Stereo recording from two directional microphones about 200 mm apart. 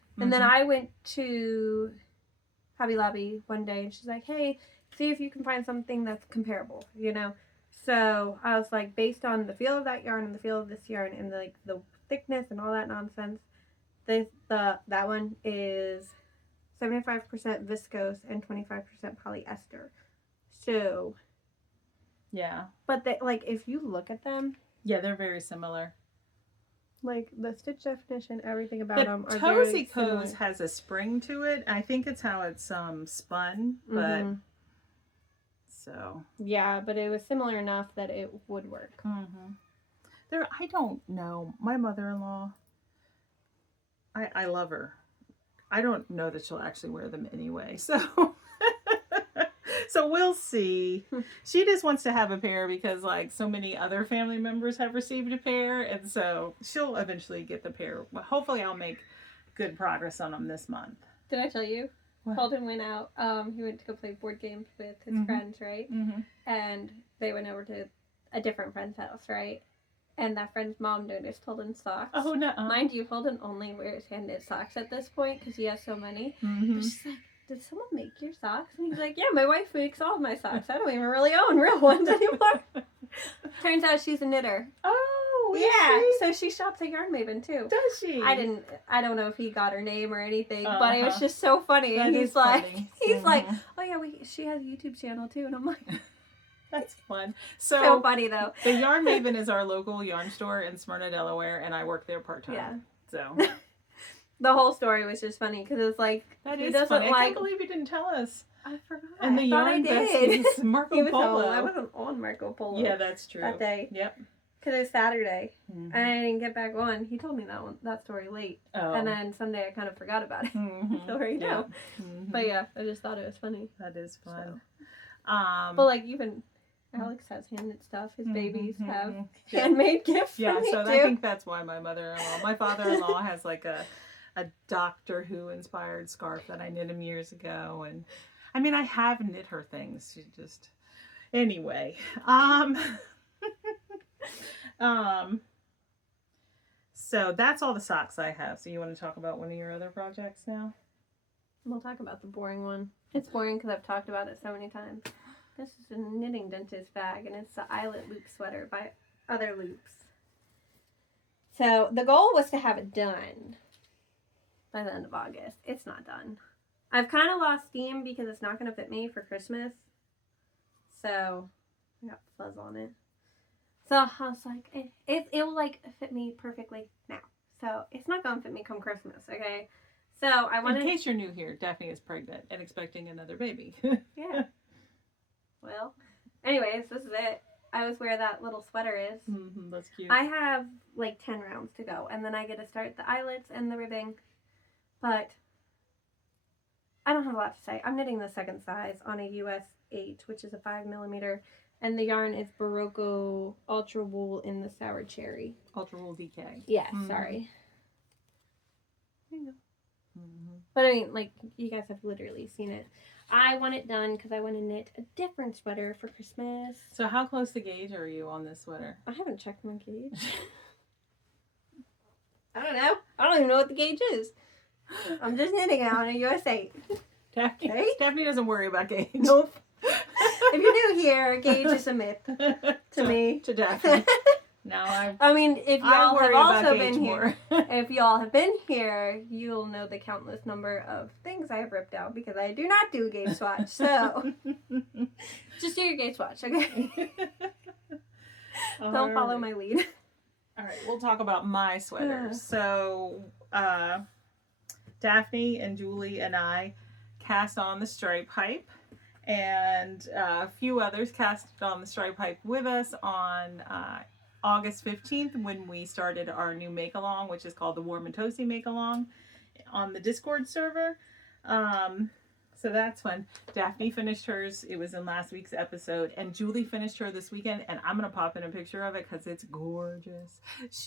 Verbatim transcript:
Mm-hmm. And then I went to Hobby Lobby one day and she's like, hey, see if you can find something that's comparable, you know? So I was like, based on the feel of that yarn and the feel of this yarn and the, like the thickness and all that nonsense, this, the, that one is seventy-five percent viscose and twenty-five percent polyester. So, yeah. But they, like, if you look at them, yeah, they're very similar. Like the stitch definition, everything about but them are very similar. Tozy Co's has a spring to it. I think it's how it's um spun, but mm-hmm. so yeah, but it was similar enough that it would work. Mm-hmm. There, I don't know. My mother-in-law, I I love her. I don't know that she'll actually wear them anyway, so. So we'll see. She just wants to have a pair because like so many other family members have received a pair. And so she'll eventually get the pair. Well, hopefully I'll make good progress on them this month. Did I tell you? What? Holden went out. Um, he went to go play board games with his mm-hmm. friends, right? Mm-hmm. And they went over to a different friend's house, right? And that friend's mom noticed Holden's socks. Oh, no. Mind you, Holden only wears hand-knit socks at this point because he has so many. Mm-hmm. But she's like, did someone make your socks? And he's like, yeah, my wife makes all of my socks. I don't even really own real ones anymore. Turns out she's a knitter. Oh, yeah. She? So she shops at Yarn Maven too. Does she? I didn't, I don't know if he got her name or anything, uh-huh. but it was just so funny. That and he's like, funny. he's mm-hmm. like, oh yeah, we, she has a YouTube channel too. And I'm like, that's fun. So, so funny though. The Yarn Maven is our local yarn store in Smyrna, Delaware, and I work there part-time. Yeah. So. The whole story was just funny because it's like that he is doesn't funny. Like. I can't believe you didn't tell us. I forgot. And the I yarn thought I did. Marco he was Polo. On, I wasn't on Marco Polo. Yeah, that's true. That day. Yep. Because it was Saturday, mm-hmm. and I didn't get back on. He told me that one, that story late, oh. and then Sunday I kind of forgot about it. Mm-hmm. So right yeah. now, mm-hmm. but yeah, I just thought it was funny. That is fun. So. Um, but like even Alex has handmade stuff. His mm-hmm, babies mm-hmm. have yeah. handmade gifts. Yeah, for me so too. I think that's why my mother-in-law, my father-in-law has like a. a Doctor Who inspired scarf that I knit him years ago. And I mean, I have knit her things. She just, anyway, um, um, so that's all the socks I have. So you want to talk about one of your other projects now? We'll talk about the boring one. It's boring because I've talked about it so many times. This is a Knitting Dentist bag and it's the Eyelet Loop sweater by Other Loops. So the goal was to have it done by the end of August. It's not done. I've kind of lost steam because it's not going to fit me for Christmas. So, I got fuzz on it. So, I was like, it, it, it will, like, fit me perfectly now. So, it's not going to fit me come Christmas, okay? So, I wanted... In case you're new here, Daphne is pregnant and expecting another baby. Yeah. Well, anyways, this is it. I was where that little sweater is. Mm-hmm, that's cute. I have, like, ten rounds to go. And then I get to start the eyelets and the ribbing. But I don't have a lot to say. I'm knitting the second size on a U S eight, which is a five millimeter, and the yarn is Barocco Ultra Wool in the Sour Cherry. Ultra Wool D K. Yeah, mm-hmm. sorry. There you go. Mm-hmm. But I mean, like, you guys have literally seen it. I want it done because I want to knit a different sweater for Christmas. So how close to gauge are you on this sweater? I haven't checked my gauge. I don't know. I don't even know what the gauge is. I'm just knitting it on a U S eight. Daphne, right? Daphne doesn't worry about gauge. Nope. If you're new here, gauge is a myth to, to me. To Daphne. No, I. I mean, if y'all have also been more. here, if y'all have been here, you'll know the countless number of things I have ripped out because I do not do a gauge swatch. So, just do your gauge swatch, okay? Don't right. follow my lead. All right, we'll talk about my sweaters. So, uh. Daphne and Julie and I cast on the stripe hype, and uh, a few others cast on the stripe hype with us on uh, August fifteenth when we started our new make-along, which is called the Warm and Toasty Make-Along on the Discord server. Um, so that's when Daphne finished hers. It was in last week's episode, and Julie finished her this weekend, and I'm going to pop in a picture of it because it's gorgeous.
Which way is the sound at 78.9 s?
20° left (ahead or behind).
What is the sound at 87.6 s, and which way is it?
A woman's voice, 20° right (ahead or behind).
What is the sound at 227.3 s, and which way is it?
A woman's voice, 25° right (ahead or behind).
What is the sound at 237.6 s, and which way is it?
Speech, 15° left (ahead or behind).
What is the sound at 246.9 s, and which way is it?
Speech, 30° right (ahead or behind).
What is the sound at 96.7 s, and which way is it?
Speech, 20° right (ahead or behind).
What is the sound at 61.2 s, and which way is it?
Speech, 20° left (ahead or behind).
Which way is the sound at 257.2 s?
15° right (ahead or behind).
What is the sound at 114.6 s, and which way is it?
A woman's voice, 10° left (ahead or behind).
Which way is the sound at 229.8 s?
20° right (ahead or behind).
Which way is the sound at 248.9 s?
15° left (ahead or behind).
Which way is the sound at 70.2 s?
20° left (ahead or behind).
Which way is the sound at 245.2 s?
25° left (ahead or behind).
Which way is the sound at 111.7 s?
15° left (ahead or behind).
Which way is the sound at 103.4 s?
15° left (ahead or behind).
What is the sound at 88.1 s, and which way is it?
A woman's voice, 15° left (ahead or behind).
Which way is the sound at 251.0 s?
30° right (ahead or behind).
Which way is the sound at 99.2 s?
20° right (ahead or behind).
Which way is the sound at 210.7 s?
20° left (ahead or behind).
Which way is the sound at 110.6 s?
25° right (ahead or behind).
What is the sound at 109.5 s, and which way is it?
A woman's voice, 15° left (ahead or behind).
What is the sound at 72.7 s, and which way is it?
Speech, 20° left (ahead or behind).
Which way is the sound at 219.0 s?
30° left (ahead or behind).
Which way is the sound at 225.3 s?
15° left (ahead or behind).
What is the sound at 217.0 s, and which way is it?
A woman's voice, 25° right (ahead or behind).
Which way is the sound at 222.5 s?
45° left (ahead or behind).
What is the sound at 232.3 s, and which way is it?
A woman's voice, 25° right (ahead or behind).